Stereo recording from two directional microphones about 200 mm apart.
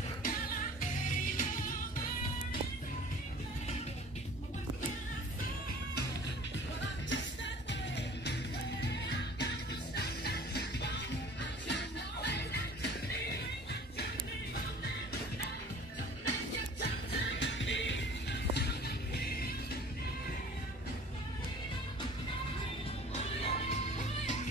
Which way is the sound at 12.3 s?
55° left (ahead or behind).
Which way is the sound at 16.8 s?
55° left (ahead or behind).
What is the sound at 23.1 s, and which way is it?
Music, 30° left (ahead or behind).